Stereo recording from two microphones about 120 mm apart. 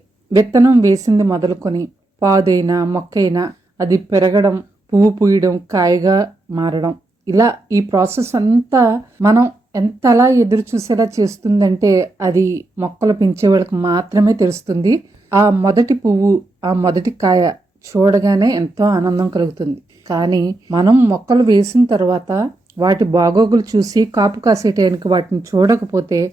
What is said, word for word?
విత్తనం వేసింది మొదలుకొని పాదైనా మొక్కైనా అది పెరగడం, పువ్వు పూయడం, కాయగా మారడం, ఇలా ఈ ప్రాసెస్ అంతా మనం ఎంతలా ఎదురు చూసేలా చేస్తుందంటే అది మొక్కలు పెంచే వాళ్ళకి మాత్రమే తెలుస్తుంది. ఆ మొదటి పువ్వు, ఆ మొదటి కాయ చూడగానే ఎంతో ఆనందం కలుగుతుంది. కానీ మనం మొక్కలు వేసిన తర్వాత వాటి బాగోగులు చూసి కాపు కాసే టైంకి వాటిని చూడకపోతే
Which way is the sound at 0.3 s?
30° right (ahead or behind).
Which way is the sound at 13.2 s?
30° right (ahead or behind).